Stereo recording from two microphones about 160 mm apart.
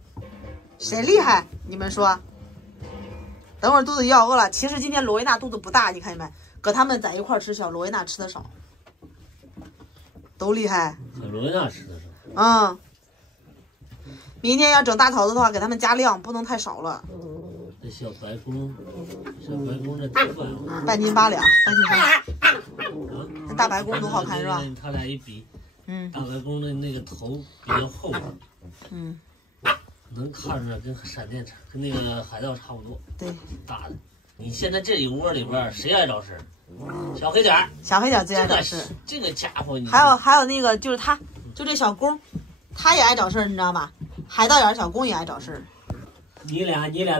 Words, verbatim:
谁厉害？你们说？等会儿肚子要饿了。其实今天罗维娜肚子不大，你看见没？搁他们在一块吃，小罗维娜吃的少。都厉害。小罗维娜吃的少。嗯。明天要整大桃子的话，给他们加量，不能太少了。这小白公，小白公这多饭，半斤八两，半斤八两。这大白公多好看是吧？他俩一比，嗯，大白公的那个头比较厚，嗯，能看着跟闪电差，跟那个海盗差不多。对，大的。你现在这一窝里边，谁爱找事？小黑点儿，小黑点儿最爱找事。这个家伙，还有还有那个就是他，就这小公，他也爱找事，你知道吗？海盗眼小公也爱找事。你俩，你俩。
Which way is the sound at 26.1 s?
65° left (ahead or behind).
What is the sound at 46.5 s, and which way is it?
Speech, 75° left (ahead or behind).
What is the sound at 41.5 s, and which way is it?
A woman's voice, 35° left (ahead or behind).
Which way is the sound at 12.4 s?
20° left (ahead or behind).